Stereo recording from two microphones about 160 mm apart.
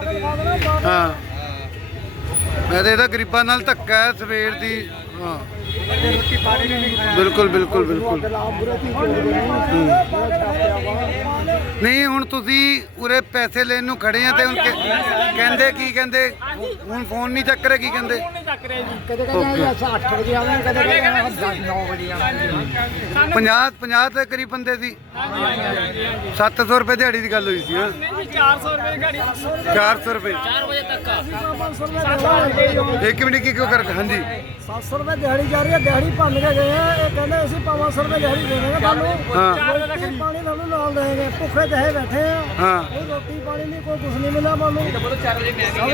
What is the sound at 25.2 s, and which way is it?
A man's voice, 35° right (ahead or behind).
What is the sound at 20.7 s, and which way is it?
Speech, 90° right.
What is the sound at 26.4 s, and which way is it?
Speech, 10° right (ahead or behind).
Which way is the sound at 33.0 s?
10° left (ahead or behind).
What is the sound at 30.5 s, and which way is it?
A man's voice, 90° right.